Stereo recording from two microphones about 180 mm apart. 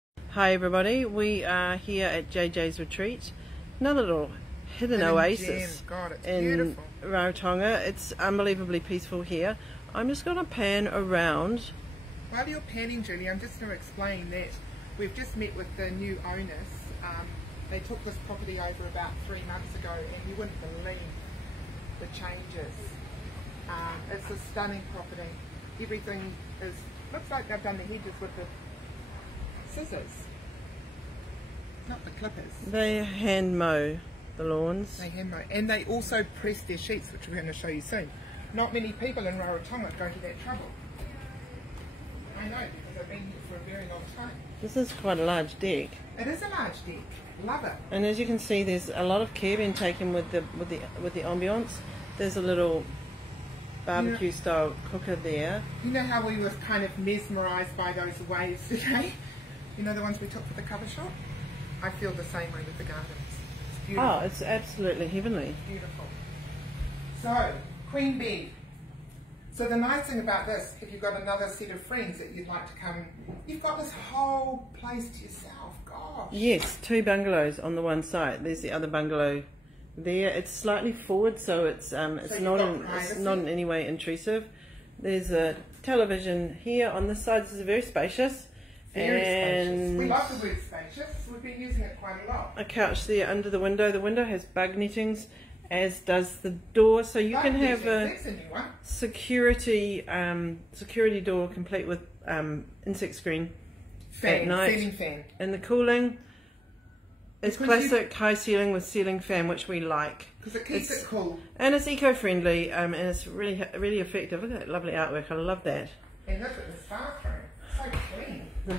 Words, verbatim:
Hi everybody, we are here at J J's Retreat, another little hidden, hidden oasis God, in beautiful. Rarotonga. It's unbelievably peaceful here. I'm just going to pan around. While you're panning, Julie, I'm just going to explain that we've just met with the new owners. Um, they took this property over about three months ago and you wouldn't believe the changes. Um, it's a stunning property. Everything is, looks like they've done the hedges with the scissors, not the clippers. They hand mow the lawns. They hand mow, and they also press their sheets, which we're going to show you soon. Not many people in Rarotonga go to that trouble. I know, because I've been here for a very long time. This is quite a large deck. It is a large deck. Love it. And as you can see, there's a lot of care being taken with the with the with the ambience. There's a little barbecue you know, style cooker there. You know how we were kind of mesmerised by those waves today? You know the ones we took for the cover shot? I feel the same way with the gardens. It's beautiful. Oh, it's absolutely heavenly. It's beautiful. So, queen bee. So the nice thing about this, if you've got another set of friends that you'd like to come, you've got this whole place to yourself. Gosh. Yes, two bungalows on the one side. There's the other bungalow there. It's slightly forward, so it's um it's so not in it's not in any way intrusive. There's a television here on this side. This is very spacious. Very and spacious. We like the word spacious. We've been using it quite a lot. A couch there under the window. The window has bug nettings, as does the door, so you bug can have a security um, security door complete with um, insect screen fan, at night. Ceiling fan. And the cooling is classic high ceiling with ceiling fan, which we like. Because it keeps it's, it cool. And it's eco-friendly, um, and it's really really effective. Look at that lovely artwork. I love that. And look at the bathroom. So clean. The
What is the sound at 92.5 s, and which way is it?
Speech, centre (ahead or behind).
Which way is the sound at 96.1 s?
Centre (ahead or behind).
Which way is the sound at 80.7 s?
10° right (ahead or behind).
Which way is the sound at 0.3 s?
Centre (ahead or behind).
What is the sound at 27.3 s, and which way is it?
Speech, 20° left (ahead or behind).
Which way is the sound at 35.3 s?
65° left (ahead or behind).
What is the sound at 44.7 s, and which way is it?
Speech, centre (ahead or behind).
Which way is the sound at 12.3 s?
60° left (ahead or behind).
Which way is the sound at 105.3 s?
Centre (ahead or behind).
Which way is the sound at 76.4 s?
Centre (ahead or behind).